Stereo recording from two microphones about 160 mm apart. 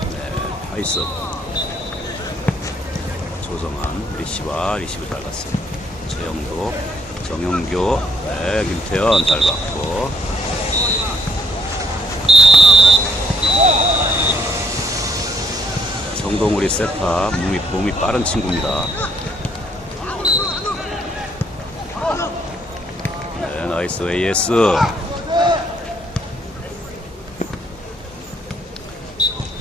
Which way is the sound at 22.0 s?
10° left (ahead or behind).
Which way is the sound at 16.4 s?
5° left (ahead or behind).